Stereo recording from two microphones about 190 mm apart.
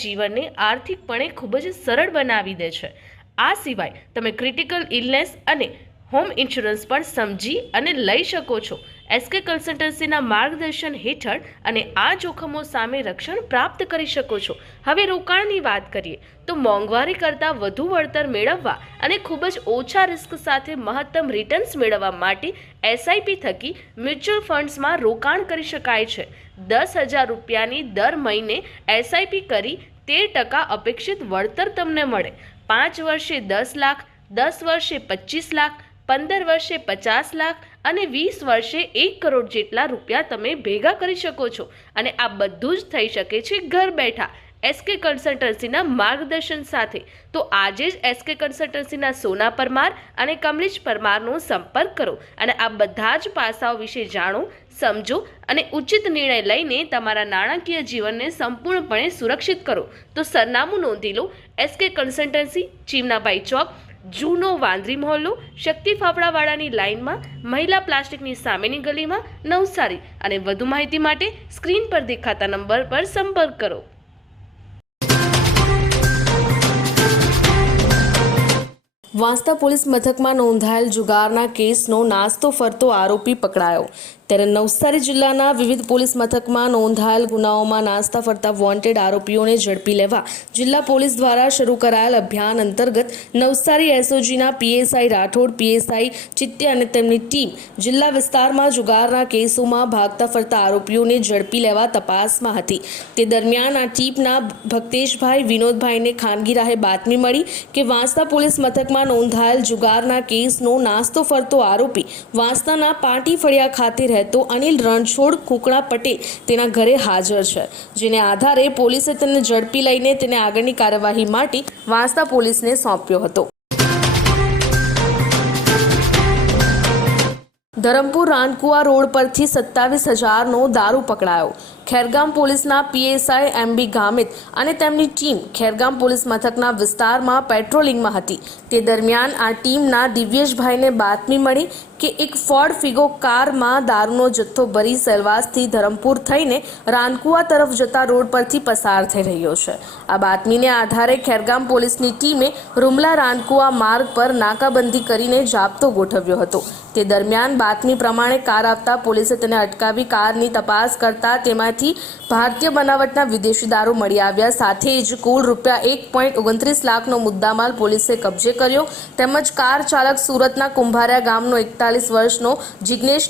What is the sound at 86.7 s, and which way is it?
A woman's voice, 20° left (ahead or behind).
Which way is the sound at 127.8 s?
20° left (ahead or behind).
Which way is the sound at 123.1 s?
30° left (ahead or behind).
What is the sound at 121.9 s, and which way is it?
A woman's voice, 10° left (ahead or behind).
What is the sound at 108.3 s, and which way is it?
A woman's voice, 35° left (ahead or behind).